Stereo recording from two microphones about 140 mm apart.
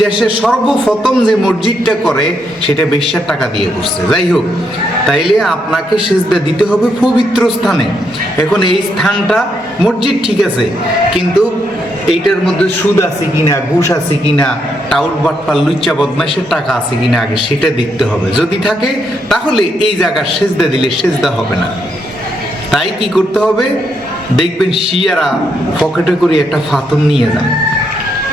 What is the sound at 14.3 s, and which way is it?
A man's voice, 5° left (ahead or behind).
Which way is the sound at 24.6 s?
5° right (ahead or behind).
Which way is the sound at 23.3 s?
10° left (ahead or behind).